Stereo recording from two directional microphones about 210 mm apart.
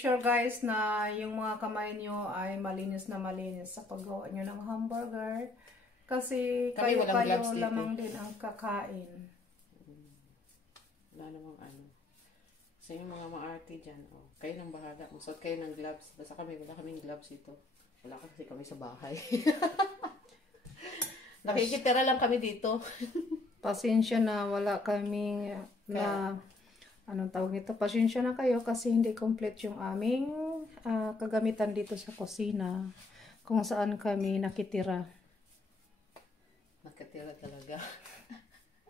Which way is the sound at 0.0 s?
10° right (ahead or behind).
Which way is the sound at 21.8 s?
35° left (ahead or behind).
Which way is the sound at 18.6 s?
15° left (ahead or behind).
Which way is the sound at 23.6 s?
Centre (ahead or behind).